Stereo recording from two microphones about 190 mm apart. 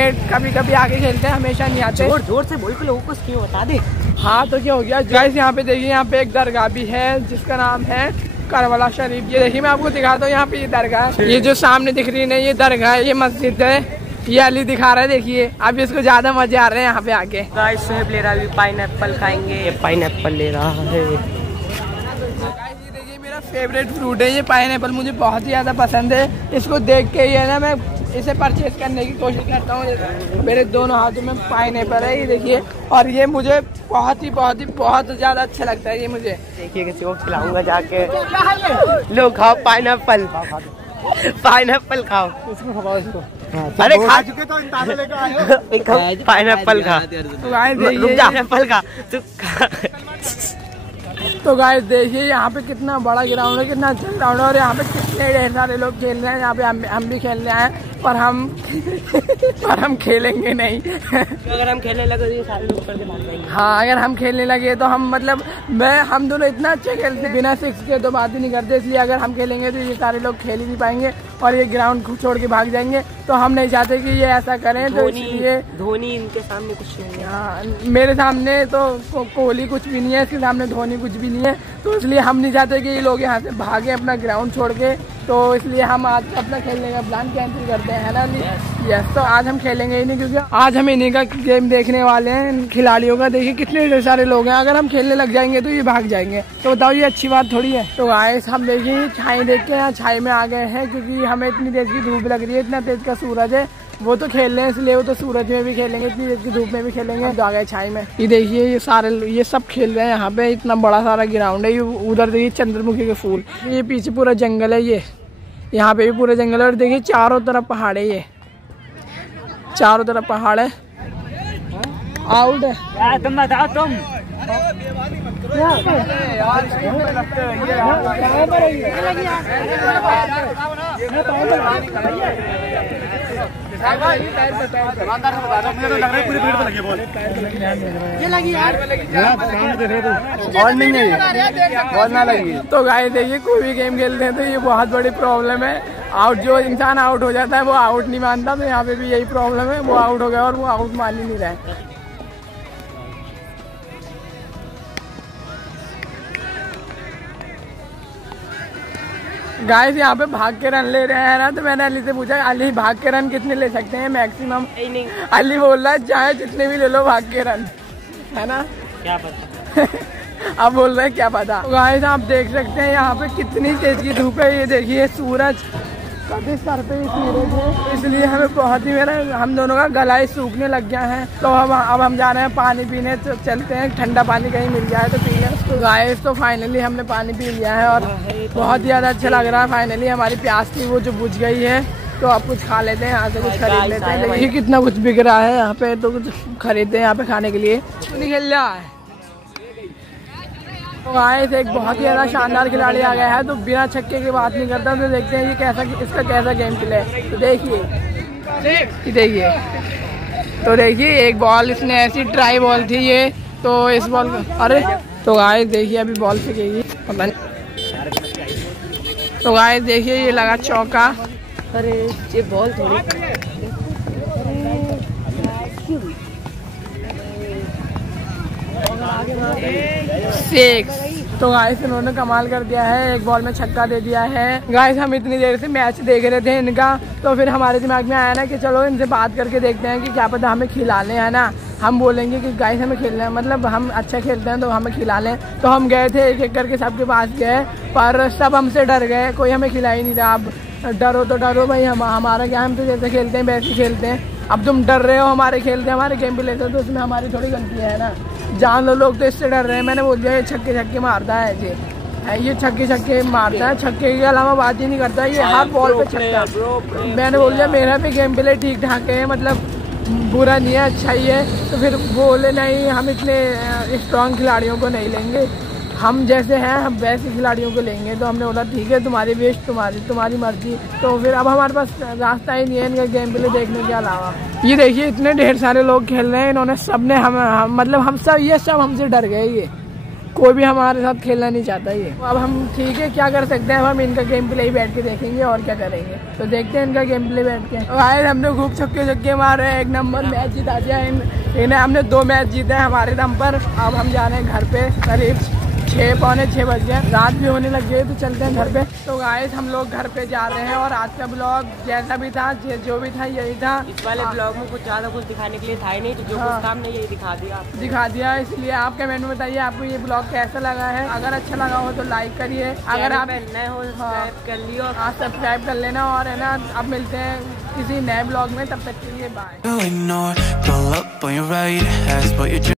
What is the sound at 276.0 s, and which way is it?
Speech, 5° left (ahead or behind).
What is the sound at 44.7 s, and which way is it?
Speech, 5° right (ahead or behind).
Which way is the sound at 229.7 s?
45° left (ahead or behind).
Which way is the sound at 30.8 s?
25° left (ahead or behind).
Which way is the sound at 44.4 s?
20° right (ahead or behind).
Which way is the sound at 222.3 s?
60° right (ahead or behind).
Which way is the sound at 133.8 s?
10° right (ahead or behind).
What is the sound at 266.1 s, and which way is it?
A woman's voice, 25° left (ahead or behind).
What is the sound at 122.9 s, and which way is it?
Speech, 10° left (ahead or behind).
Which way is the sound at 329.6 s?
Centre (ahead or behind).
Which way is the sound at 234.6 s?
Centre (ahead or behind).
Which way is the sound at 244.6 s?
Centre (ahead or behind).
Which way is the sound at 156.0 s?
55° left (ahead or behind).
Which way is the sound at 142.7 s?
10° left (ahead or behind).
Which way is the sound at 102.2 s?
10° right (ahead or behind).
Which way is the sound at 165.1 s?
10° right (ahead or behind).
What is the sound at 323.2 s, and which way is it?
Speech, 20° right (ahead or behind).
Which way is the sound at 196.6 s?
5° left (ahead or behind).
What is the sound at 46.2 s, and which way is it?
Speech, 5° right (ahead or behind).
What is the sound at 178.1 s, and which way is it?
Speech, 15° right (ahead or behind).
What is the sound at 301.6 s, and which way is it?
Speech, 10° right (ahead or behind).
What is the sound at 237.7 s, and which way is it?
Speech, 15° left (ahead or behind).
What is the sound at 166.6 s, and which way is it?
Speech, 10° right (ahead or behind).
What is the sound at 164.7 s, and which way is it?
Speech, 35° right (ahead or behind).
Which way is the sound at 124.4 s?
55° right (ahead or behind).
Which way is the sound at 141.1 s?
70° right (ahead or behind).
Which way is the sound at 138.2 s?
25° right (ahead or behind).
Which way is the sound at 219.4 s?
5° right (ahead or behind).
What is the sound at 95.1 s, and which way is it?
Speech, 20° right (ahead or behind).